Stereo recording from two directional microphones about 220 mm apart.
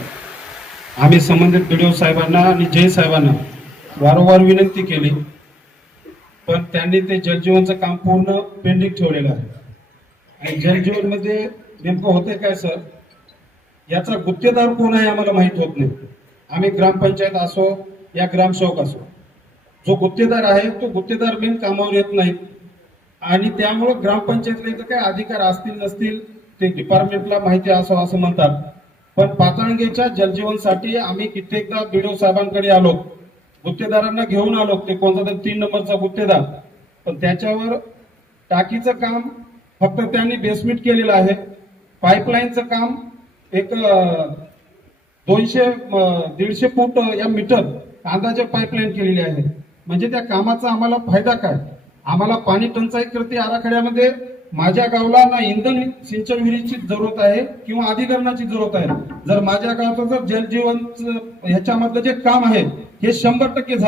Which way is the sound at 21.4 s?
40° right (ahead or behind).